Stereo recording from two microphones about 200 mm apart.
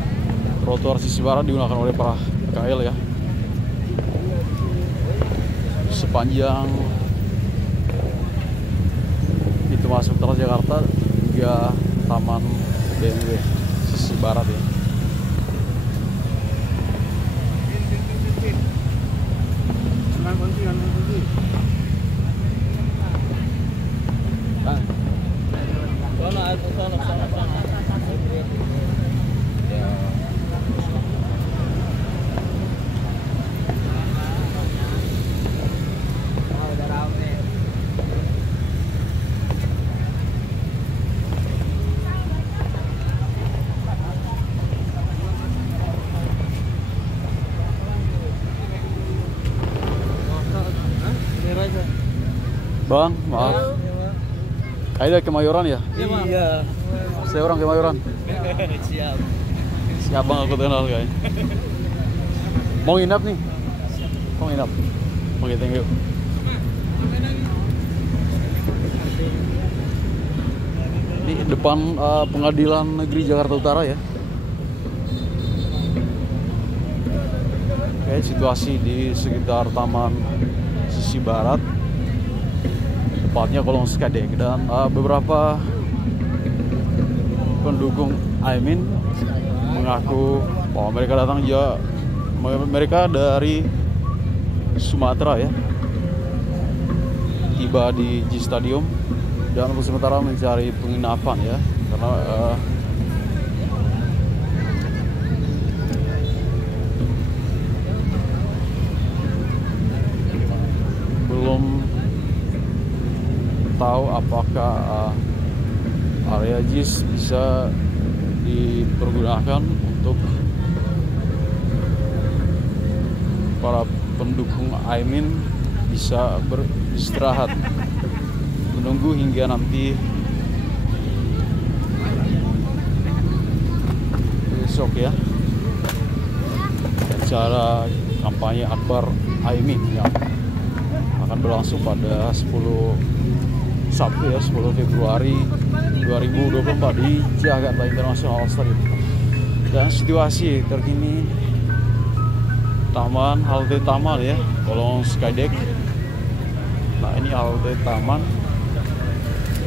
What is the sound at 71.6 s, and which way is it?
Speech, 10° right (ahead or behind).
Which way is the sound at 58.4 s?
40° right (ahead or behind).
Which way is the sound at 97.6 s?
5° right (ahead or behind).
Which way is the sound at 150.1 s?
5° right (ahead or behind).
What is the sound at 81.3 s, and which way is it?
Speech, centre (ahead or behind).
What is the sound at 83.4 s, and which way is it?
Speech, 5° right (ahead or behind).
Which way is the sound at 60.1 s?
Centre (ahead or behind).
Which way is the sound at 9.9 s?
5° right (ahead or behind).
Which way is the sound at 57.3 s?
20° right (ahead or behind).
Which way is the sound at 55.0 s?
10° right (ahead or behind).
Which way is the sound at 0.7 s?
5° right (ahead or behind).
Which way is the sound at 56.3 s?
50° right (ahead or behind).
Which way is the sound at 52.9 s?
10° right (ahead or behind).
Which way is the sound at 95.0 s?
5° right (ahead or behind).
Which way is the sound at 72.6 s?
20° right (ahead or behind).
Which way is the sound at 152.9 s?
Centre (ahead or behind).